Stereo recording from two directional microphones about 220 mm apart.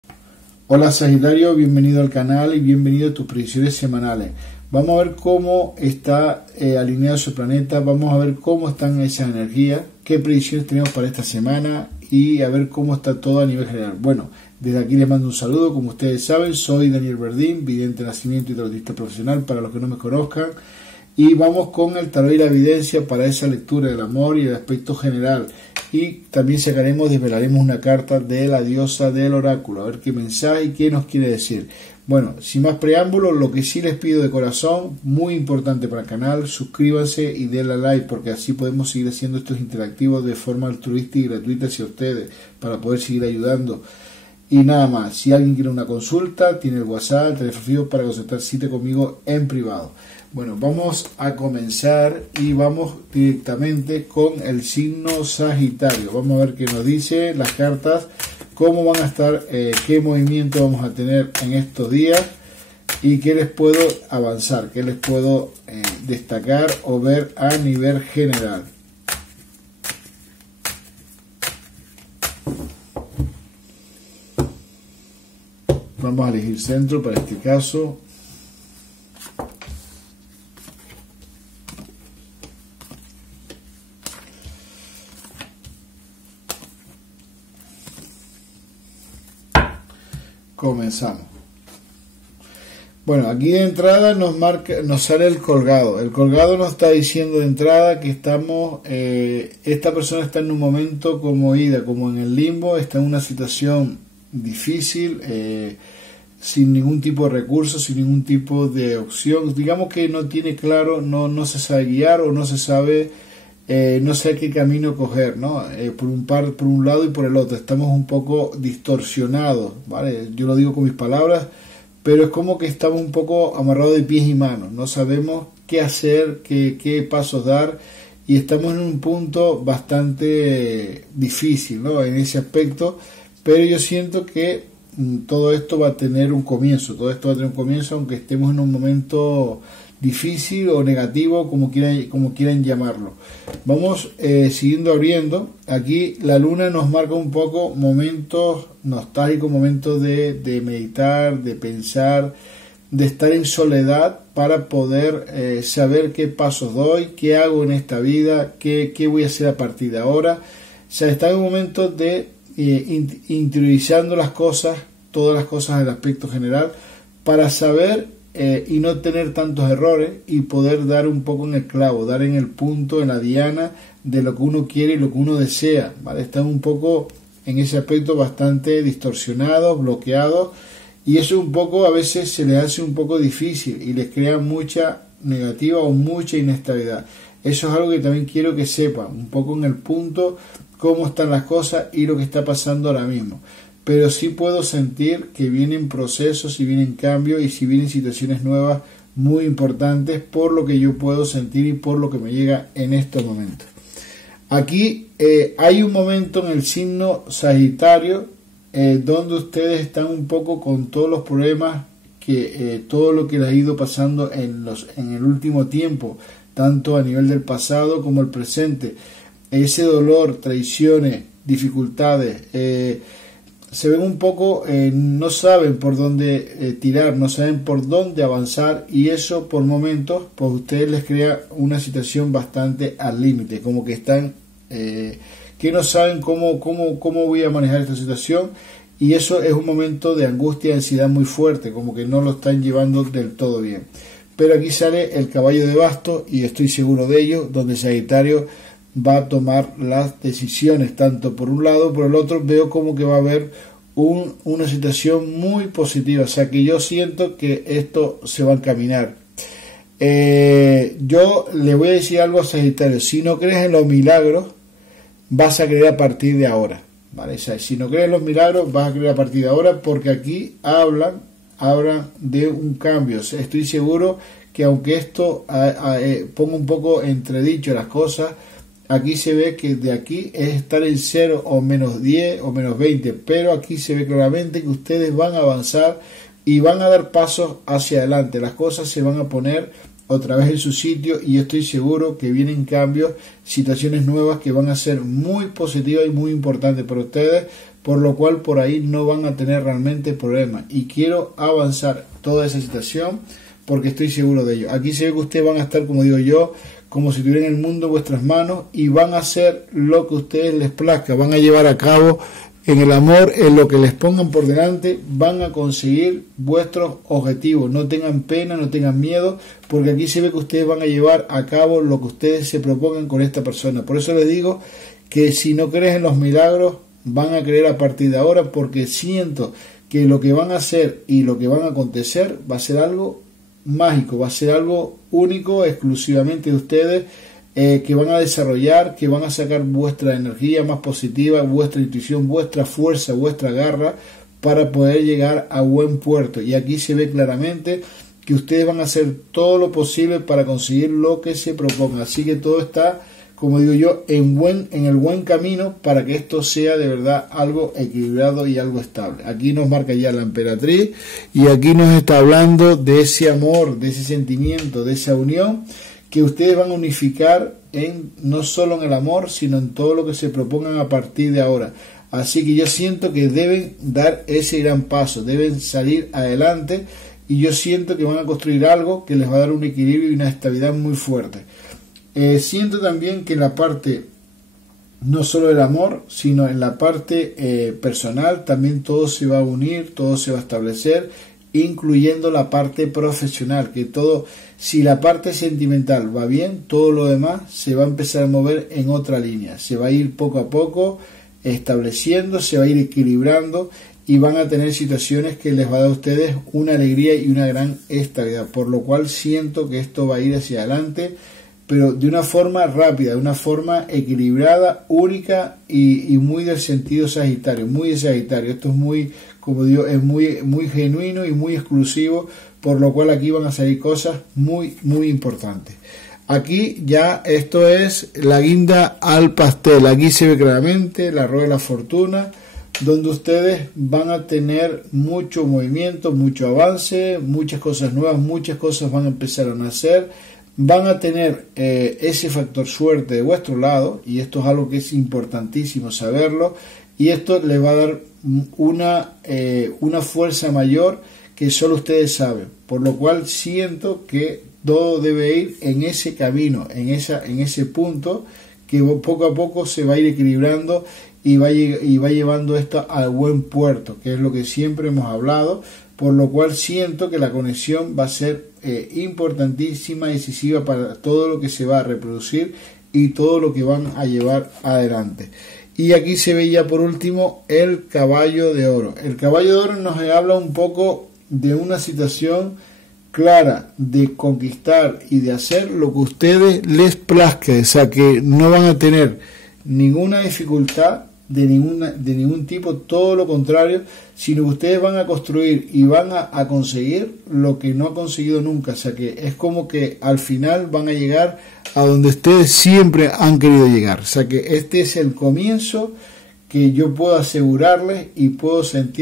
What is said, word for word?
Hola Sagitario, bienvenido al canal y bienvenido a tus predicciones semanales. Vamos a ver cómo está eh, alineado su planeta, vamos a ver cómo están esas energías, qué predicciones tenemos para esta semana y a ver cómo está todo a nivel general. Bueno, desde aquí les mando un saludo, como ustedes saben, soy Daniel Verdín, vidente de nacimiento y tarotista profesional para los que no me conozcan. Y vamos con el tarot y la evidencia para esa lectura del amor y el aspecto general. Y también sacaremos, desvelaremos una carta de la diosa del oráculo, a ver qué mensaje y qué nos quiere decir. Bueno, sin más preámbulos, lo que sí les pido de corazón, muy importante para el canal, suscríbanse y denle a like, porque así podemos seguir haciendo estos interactivos de forma altruista y gratuita hacia ustedes, para poder seguir ayudando. Y nada más, si alguien quiere una consulta, tiene el WhatsApp, el teléfono fijo para consultar cita conmigo en privado. Bueno, vamos a comenzar y vamos directamente con el signo Sagitario. Vamos a ver qué nos dice las cartas, cómo van a estar, eh, qué movimiento vamos a tener en estos días y qué les puedo avanzar, qué les puedo eh, destacar o ver a nivel general. Vamos a elegir centro para este caso. Comenzamos. Bueno, aquí de entrada nos marca, nos sale el colgado. El colgado nos está diciendo de entrada que estamos, eh, esta persona está en un momento como ida, como en el limbo, está en una situación difícil, eh, sin ningún tipo de recursos, sin ningún tipo de opción. Digamos que no tiene claro, no, no se sabe guiar o no se sabe, eh, no sé qué camino coger, ¿no? Eh, por un par, por un lado y por el otro. Estamos un poco distorsionados, ¿vale? Yo lo digo con mis palabras, pero es como que estamos un poco amarrados de pies y manos. No sabemos qué hacer, qué, qué pasos dar y estamos en un punto bastante difícil, ¿no? En ese aspecto. Pero yo siento que mm, todo esto va a tener un comienzo, todo esto va a tener un comienzo, aunque estemos en un momento difícil o negativo, como quieran, como quieran llamarlo. Vamos eh, siguiendo abriendo. Aquí la luna nos marca un poco momentos nostálgicos, momentos de, de meditar, de pensar, de estar en soledad para poder eh, saber qué pasos doy, qué hago en esta vida, qué, qué voy a hacer a partir de ahora. O sea, está en un momento de Eh, interiorizando las cosas, todas las cosas del aspecto general, para saber eh, y no tener tantos errores y poder dar un poco en el clavo, dar en el punto, en la diana de lo que uno quiere y lo que uno desea, ¿vale? Están un poco en ese aspecto bastante distorsionados, bloqueados, y eso un poco a veces se les hace un poco difícil y les crea mucha negativa o mucha inestabilidad. Eso es algo que también quiero que sepan, un poco en el punto cómo están las cosas y lo que está pasando ahora mismo. Pero sí puedo sentir que vienen procesos y vienen cambios y si vienen situaciones nuevas muy importantes por lo que yo puedo sentir y por lo que me llega en estos momentos. Aquí eh, hay un momento en el signo Sagitario eh, donde ustedes están un poco con todos los problemas, que eh, todo lo que les ha ido pasando en, los, en el último tiempo, tanto a nivel del pasado como el presente. Ese dolor, traiciones, dificultades, eh, se ven un poco, eh, no saben por dónde eh, tirar, no saben por dónde avanzar y eso por momentos, pues a ustedes les crea una situación bastante al límite, como que están, eh, que no saben cómo, cómo, cómo voy a manejar esta situación y eso es un momento de angustia y ansiedad muy fuerte, como que no lo están llevando del todo bien. Pero aquí sale el caballo de bastos y estoy seguro de ello, donde Sagitario va a tomar las decisiones tanto por un lado por el otro. Veo como que va a haber un, una situación muy positiva, o sea que yo siento que esto se va a encaminar. Eh, yo le voy a decir algo a Sagitario: si no crees en los milagros, vas a creer a partir de ahora, ¿vale? O sea, si no crees en los milagros, vas a creer a partir de ahora, porque aquí hablan, hablan de un cambio. O sea, estoy seguro que aunque esto a, a, eh, ponga un poco entredicho las cosas, aquí se ve que de aquí es estar en cero o menos diez o menos veinte, pero aquí se ve claramente que ustedes van a avanzar y van a dar pasos hacia adelante. Las cosas se van a poner otra vez en su sitio y estoy seguro que vienen cambios, situaciones nuevas que van a ser muy positivas y muy importantes para ustedes, por lo cual por ahí no van a tener realmente problemas. Y quiero avanzar toda esa situación porque estoy seguro de ello. Aquí se ve que ustedes van a estar, como digo yo, como si tuvieran el mundo en vuestras manos y van a hacer lo que a ustedes les plazca, van a llevar a cabo en el amor, en lo que les pongan por delante, van a conseguir vuestros objetivos. No tengan pena, no tengan miedo, porque aquí se ve que ustedes van a llevar a cabo lo que ustedes se propongan con esta persona. Por eso les digo que si no crees en los milagros, van a creer a partir de ahora, porque siento que lo que van a hacer y lo que van a acontecer va a ser algo mágico, va a ser algo único, exclusivamente de ustedes, eh, que van a desarrollar, que van a sacar vuestra energía más positiva, vuestra intuición, vuestra fuerza, vuestra garra, para poder llegar a buen puerto. Y aquí se ve claramente que ustedes van a hacer todo lo posible para conseguir lo que se proponga. Así que todo está, como digo yo, en buen en el buen camino para que esto sea de verdad algo equilibrado y algo estable. Aquí nos marca ya la emperatriz y aquí nos está hablando de ese amor, de ese sentimiento, de esa unión que ustedes van a unificar en no solo en el amor, sino en todo lo que se propongan a partir de ahora. Así que yo siento que deben dar ese gran paso, deben salir adelante, y yo siento que van a construir algo que les va a dar un equilibrio y una estabilidad muy fuerte. Eh, siento también que en la parte no solo del amor, sino en la parte eh, personal, también todo se va a unir, todo se va a establecer, incluyendo la parte profesional, que todo, si la parte sentimental va bien, todo lo demás se va a empezar a mover en otra línea, se va a ir poco a poco estableciendo, se va a ir equilibrando y van a tener situaciones que les va a dar a ustedes una alegría y una gran estabilidad, por lo cual siento que esto va a ir hacia adelante, pero de una forma rápida, de una forma equilibrada, única y, y muy del sentido Sagitario, muy de Sagitario. Esto es muy, como digo, es muy, muy genuino y muy exclusivo, por lo cual aquí van a salir cosas muy, muy importantes. Aquí ya esto es la guinda al pastel. Aquí se ve claramente la rueda de la fortuna, donde ustedes van a tener mucho movimiento, mucho avance, muchas cosas nuevas, muchas cosas van a empezar a nacer. Van a tener eh, ese factor suerte de vuestro lado, y esto es algo que es importantísimo saberlo, y esto les va a dar una, eh, una fuerza mayor que solo ustedes saben, por lo cual siento que todo debe ir en ese camino, en, esa, en ese punto, que poco a poco se va a ir equilibrando y va, y va llevando esto al buen puerto, que es lo que siempre hemos hablado, por lo cual siento que la conexión va a ser eh, importantísima y decisiva para todo lo que se va a reproducir y todo lo que van a llevar adelante. Y aquí se ve ya por último el caballo de oro. El caballo de oro nos habla un poco de una situación clara de conquistar y de hacer lo que a ustedes les plazca, o sea que no van a tener ninguna dificultad de ninguna de ningún tipo, todo lo contrario, sino que ustedes van a construir y van a, a conseguir lo que no ha conseguido nunca, o sea que es como que al final van a llegar a donde ustedes siempre han querido llegar, o sea que este es el comienzo que yo puedo asegurarles y puedo sentir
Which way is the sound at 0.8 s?
30° left (ahead or behind).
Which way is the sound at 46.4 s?
30° left (ahead or behind).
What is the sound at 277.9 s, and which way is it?
Speech, 35° left (ahead or behind).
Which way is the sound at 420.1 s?
35° left (ahead or behind).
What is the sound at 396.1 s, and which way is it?
Speech, 35° left (ahead or behind).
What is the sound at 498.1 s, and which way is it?
Speech, 35° left (ahead or behind).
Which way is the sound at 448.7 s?
35° left (ahead or behind).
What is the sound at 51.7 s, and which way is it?
Speech, 40° left (ahead or behind).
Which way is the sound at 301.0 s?
35° left (ahead or behind).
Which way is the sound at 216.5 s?
30° left (ahead or behind).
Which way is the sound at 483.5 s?
35° left (ahead or behind).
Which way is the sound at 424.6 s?
40° left (ahead or behind).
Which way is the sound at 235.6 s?
30° left (ahead or behind).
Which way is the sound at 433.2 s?
30° left (ahead or behind).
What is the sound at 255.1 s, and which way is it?
Speech, 30° left (ahead or behind).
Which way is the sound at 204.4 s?
40° left (ahead or behind).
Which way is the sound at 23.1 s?
30° left (ahead or behind).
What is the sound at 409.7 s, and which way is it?
Speech, 35° left (ahead or behind).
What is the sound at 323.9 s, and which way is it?
Speech, 30° left (ahead or behind).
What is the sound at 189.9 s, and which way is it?
Speech, 30° left (ahead or behind).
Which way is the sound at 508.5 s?
30° left (ahead or behind).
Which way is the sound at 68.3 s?
15° left (ahead or behind).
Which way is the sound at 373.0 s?
35° left (ahead or behind).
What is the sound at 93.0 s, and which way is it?
Speech, 35° left (ahead or behind).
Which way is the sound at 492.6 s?
30° left (ahead or behind).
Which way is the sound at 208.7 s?
30° left (ahead or behind).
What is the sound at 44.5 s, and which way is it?
Speech, 30° left (ahead or behind).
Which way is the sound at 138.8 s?
30° left (ahead or behind).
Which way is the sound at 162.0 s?
35° left (ahead or behind).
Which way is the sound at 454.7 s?
35° left (ahead or behind).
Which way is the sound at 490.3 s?
30° left (ahead or behind).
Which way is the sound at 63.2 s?
35° left (ahead or behind).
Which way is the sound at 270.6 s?
35° left (ahead or behind).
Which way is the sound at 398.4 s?
30° left (ahead or behind).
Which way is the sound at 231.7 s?
35° left (ahead or behind).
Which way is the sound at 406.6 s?
35° left (ahead or behind).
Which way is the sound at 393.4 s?
35° left (ahead or behind).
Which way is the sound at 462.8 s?
35° left (ahead or behind).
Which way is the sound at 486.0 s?
45° left (ahead or behind).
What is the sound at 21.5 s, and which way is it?
Speech, 30° left (ahead or behind).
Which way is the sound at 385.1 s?
30° left (ahead or behind).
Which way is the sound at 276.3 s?
35° left (ahead or behind).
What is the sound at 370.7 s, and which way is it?
Speech, 35° left (ahead or behind).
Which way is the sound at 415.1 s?
35° left (ahead or behind).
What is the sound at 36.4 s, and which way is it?
Speech, 30° left (ahead or behind).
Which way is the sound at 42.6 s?
30° left (ahead or behind).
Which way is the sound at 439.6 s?
35° left (ahead or behind).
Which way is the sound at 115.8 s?
35° left (ahead or behind).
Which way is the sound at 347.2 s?
35° left (ahead or behind).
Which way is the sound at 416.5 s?
30° left (ahead or behind).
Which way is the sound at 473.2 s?
30° left (ahead or behind).